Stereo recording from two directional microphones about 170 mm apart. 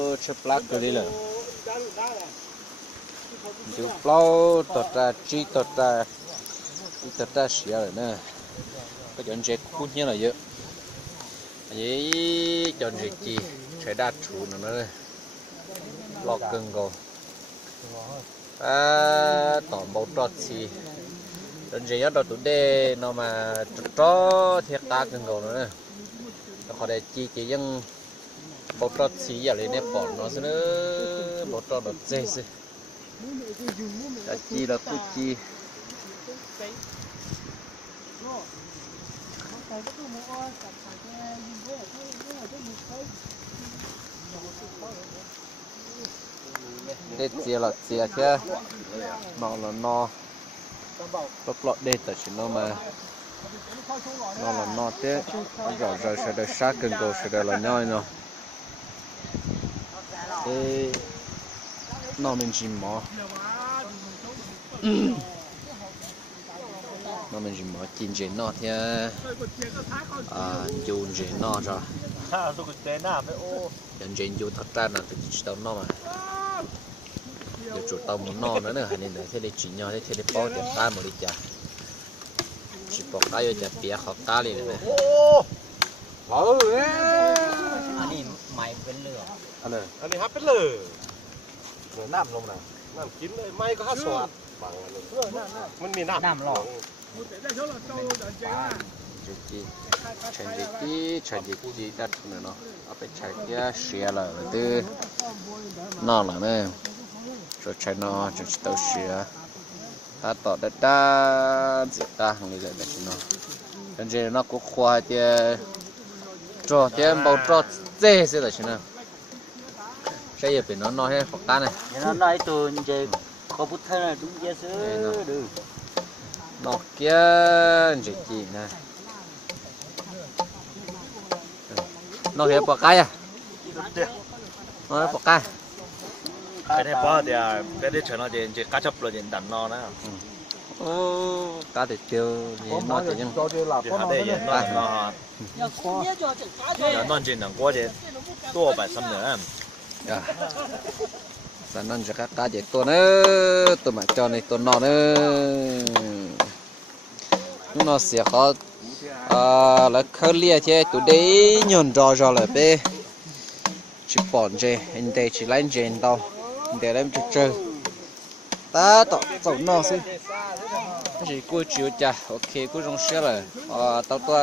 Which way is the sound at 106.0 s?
15° left (ahead or behind).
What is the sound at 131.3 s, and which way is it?
Tick-tock, 20° right (ahead or behind).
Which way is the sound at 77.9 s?
10° left (ahead or behind).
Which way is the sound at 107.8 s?
10° left (ahead or behind).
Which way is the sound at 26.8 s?
5° left (ahead or behind).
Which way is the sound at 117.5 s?
Centre (ahead or behind).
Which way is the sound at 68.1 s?
5° right (ahead or behind).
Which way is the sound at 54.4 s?
20° right (ahead or behind).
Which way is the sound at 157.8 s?
5° right (ahead or behind).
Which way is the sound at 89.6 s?
30° right (ahead or behind).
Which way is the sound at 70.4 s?
5° left (ahead or behind).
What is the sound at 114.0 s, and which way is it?
Speech, 15° left (ahead or behind).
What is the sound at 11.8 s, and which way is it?
Speech, 5° left (ahead or behind).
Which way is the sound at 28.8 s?
10° left (ahead or behind).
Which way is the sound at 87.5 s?
35° right (ahead or behind).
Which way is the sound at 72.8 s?
45° right (ahead or behind).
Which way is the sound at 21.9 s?
5° left (ahead or behind).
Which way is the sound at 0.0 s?
25° left (ahead or behind).